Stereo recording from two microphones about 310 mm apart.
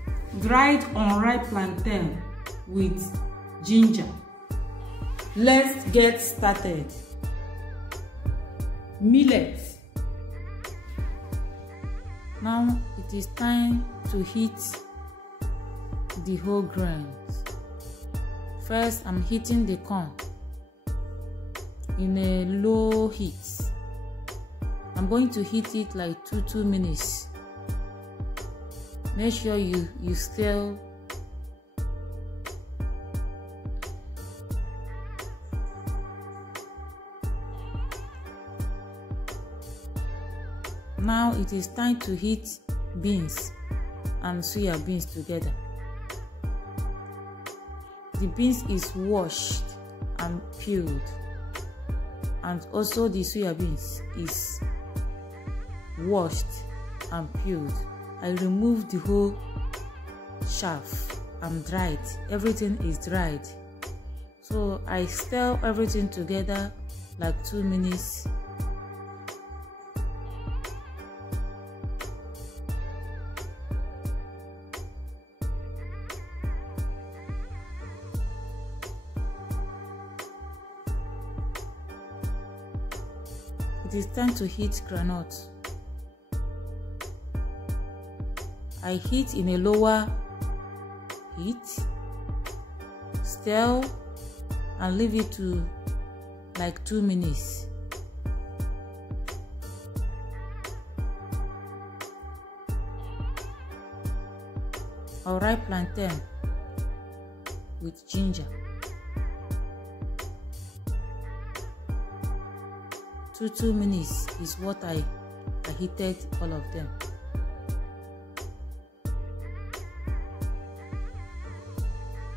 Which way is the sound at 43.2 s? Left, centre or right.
Centre.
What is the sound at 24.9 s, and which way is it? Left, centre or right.
Music, centre.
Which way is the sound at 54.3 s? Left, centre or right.
Centre.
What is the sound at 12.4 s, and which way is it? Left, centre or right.
Music, centre.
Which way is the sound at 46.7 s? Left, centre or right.
Centre.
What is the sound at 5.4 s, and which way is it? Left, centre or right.
Speech, centre.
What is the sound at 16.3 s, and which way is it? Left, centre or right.
Speech, centre.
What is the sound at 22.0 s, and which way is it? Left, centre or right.
Music, centre.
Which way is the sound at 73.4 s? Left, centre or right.
Centre.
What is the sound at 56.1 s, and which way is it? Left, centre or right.
Speech, centre.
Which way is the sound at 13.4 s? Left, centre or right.
Centre.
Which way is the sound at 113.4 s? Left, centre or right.
Centre.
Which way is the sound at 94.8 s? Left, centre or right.
Centre.